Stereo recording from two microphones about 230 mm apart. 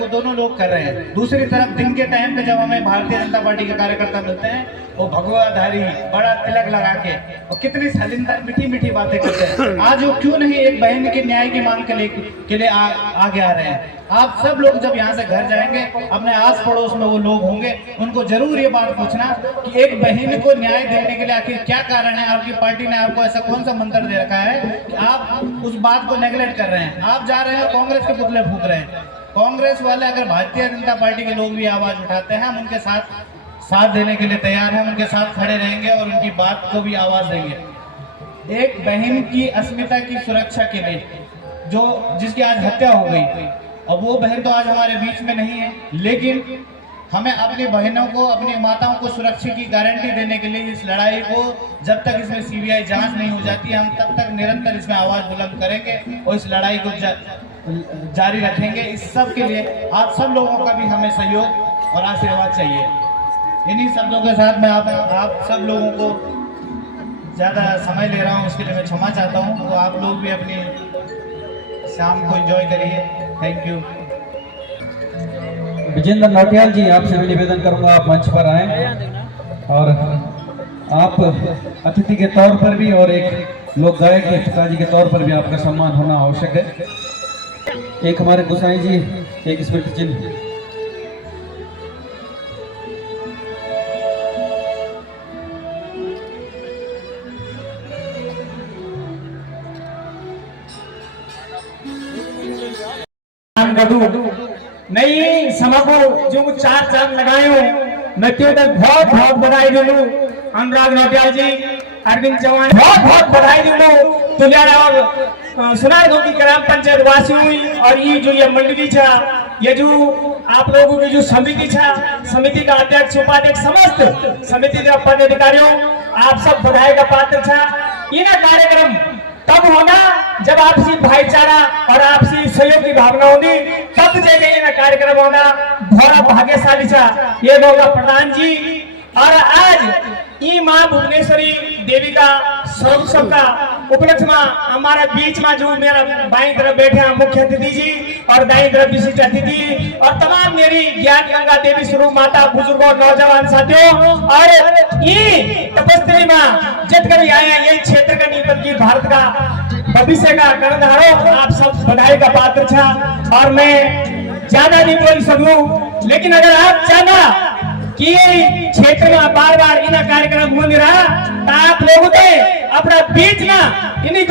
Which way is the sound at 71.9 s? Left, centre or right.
Right.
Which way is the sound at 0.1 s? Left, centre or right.
Right.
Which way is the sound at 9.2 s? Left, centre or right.
Centre.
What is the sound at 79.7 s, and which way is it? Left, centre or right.
A man's voice, right.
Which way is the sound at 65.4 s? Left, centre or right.
Right.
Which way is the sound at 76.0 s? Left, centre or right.
Right.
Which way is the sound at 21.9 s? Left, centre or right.
Right.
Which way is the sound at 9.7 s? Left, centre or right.
Right.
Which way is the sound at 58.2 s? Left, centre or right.
Right.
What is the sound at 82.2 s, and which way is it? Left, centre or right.
A man's voice, right.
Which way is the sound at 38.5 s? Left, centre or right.
Right.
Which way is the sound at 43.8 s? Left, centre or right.
Right.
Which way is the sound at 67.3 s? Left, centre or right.
Right.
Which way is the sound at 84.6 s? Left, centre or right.
Right.